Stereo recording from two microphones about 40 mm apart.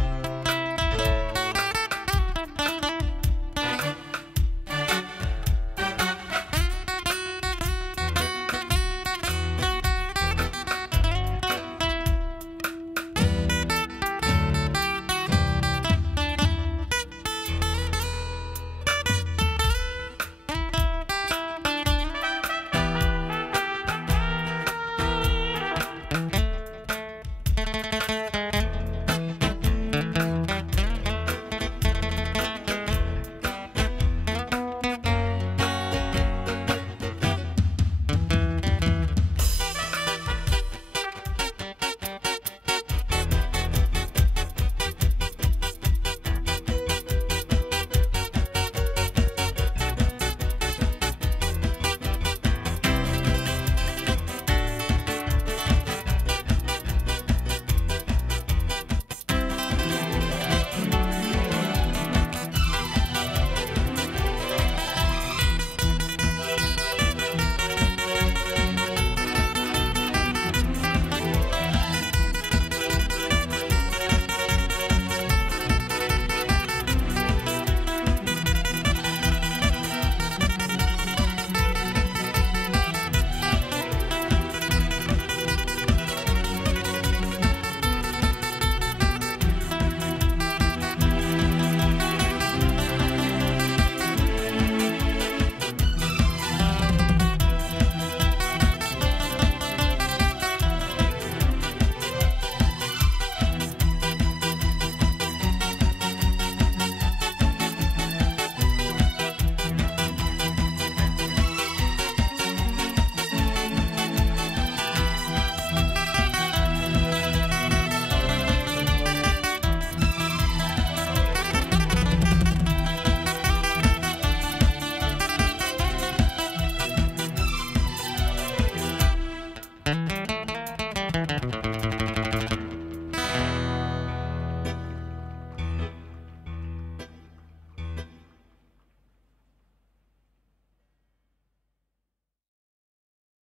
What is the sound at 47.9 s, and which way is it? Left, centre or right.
Music, right.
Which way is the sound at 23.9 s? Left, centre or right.
Right.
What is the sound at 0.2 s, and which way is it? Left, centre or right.
Music, right.